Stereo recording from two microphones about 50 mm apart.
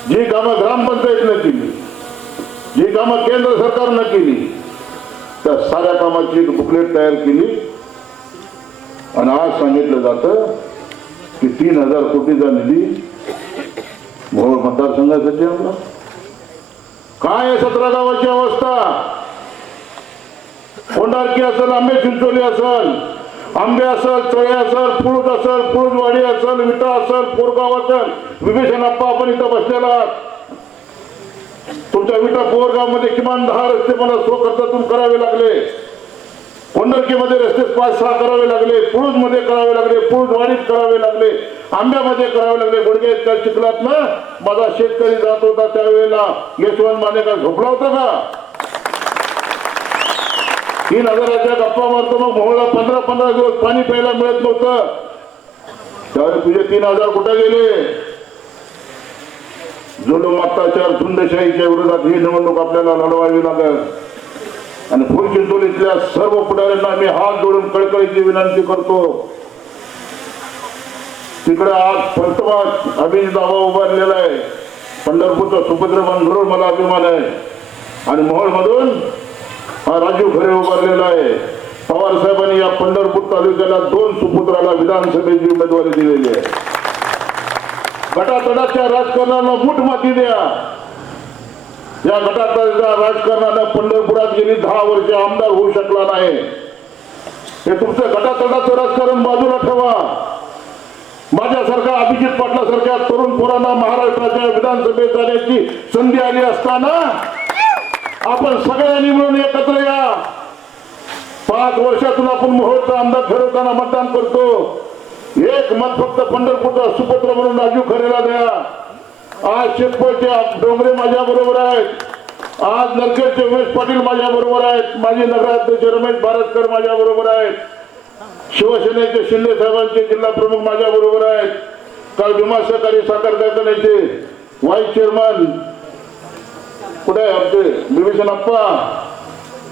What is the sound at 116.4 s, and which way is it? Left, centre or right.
A man's voice, centre.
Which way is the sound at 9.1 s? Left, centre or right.
Centre.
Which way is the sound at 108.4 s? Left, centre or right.
Centre.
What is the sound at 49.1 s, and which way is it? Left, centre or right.
Applause, centre.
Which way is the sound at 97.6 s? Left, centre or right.
Centre.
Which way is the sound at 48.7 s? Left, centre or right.
Left.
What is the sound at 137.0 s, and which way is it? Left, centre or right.
A man's voice, centre.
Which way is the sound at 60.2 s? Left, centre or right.
Centre.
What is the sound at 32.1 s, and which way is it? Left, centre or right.
A man's voice, centre.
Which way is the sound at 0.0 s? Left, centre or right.
Centre.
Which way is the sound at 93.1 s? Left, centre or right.
Centre.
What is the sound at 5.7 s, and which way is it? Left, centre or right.
A man's voice, centre.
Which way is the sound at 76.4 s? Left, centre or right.
Centre.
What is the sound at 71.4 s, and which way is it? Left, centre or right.
A man's voice, centre.